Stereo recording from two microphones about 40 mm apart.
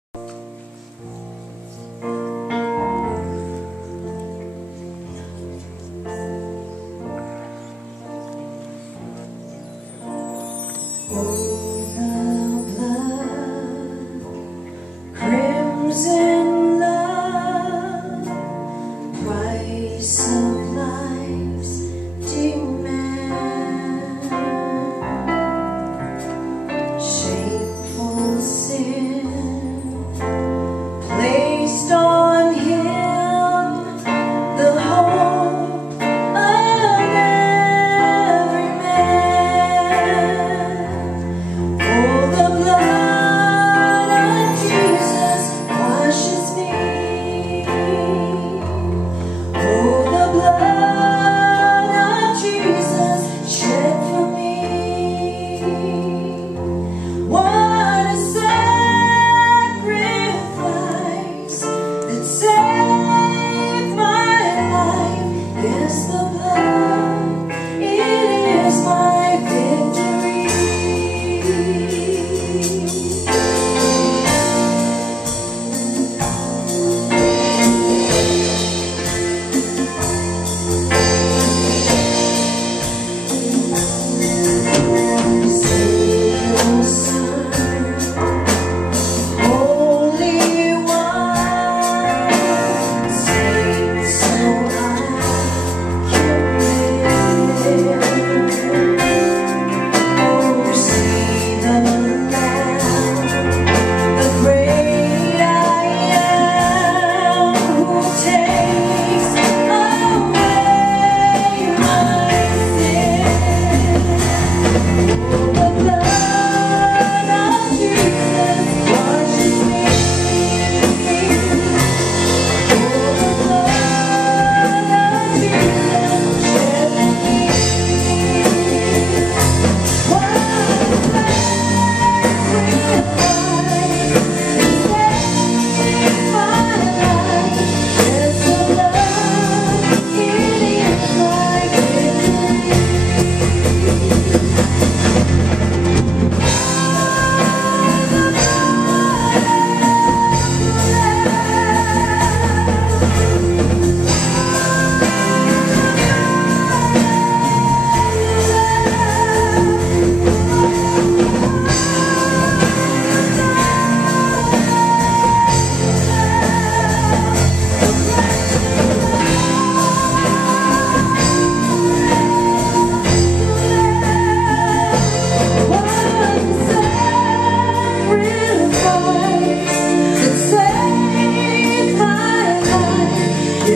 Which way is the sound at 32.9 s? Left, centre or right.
Centre.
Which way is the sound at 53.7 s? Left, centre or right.
Left.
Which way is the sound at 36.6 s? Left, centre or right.
Left.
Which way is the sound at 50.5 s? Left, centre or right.
Centre.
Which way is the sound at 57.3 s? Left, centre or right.
Left.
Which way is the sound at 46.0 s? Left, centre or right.
Left.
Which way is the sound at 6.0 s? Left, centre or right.
Centre.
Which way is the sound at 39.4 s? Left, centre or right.
Centre.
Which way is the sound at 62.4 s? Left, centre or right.
Left.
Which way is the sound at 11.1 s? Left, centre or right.
Left.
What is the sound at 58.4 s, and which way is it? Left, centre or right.
Music, left.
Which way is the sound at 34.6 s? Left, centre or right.
Left.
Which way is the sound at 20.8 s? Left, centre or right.
Left.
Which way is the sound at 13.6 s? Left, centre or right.
Centre.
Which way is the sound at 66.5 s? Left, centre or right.
Centre.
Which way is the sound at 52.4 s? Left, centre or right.
Centre.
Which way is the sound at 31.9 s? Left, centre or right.
Left.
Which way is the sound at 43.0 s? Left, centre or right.
Left.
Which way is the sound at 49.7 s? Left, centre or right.
Right.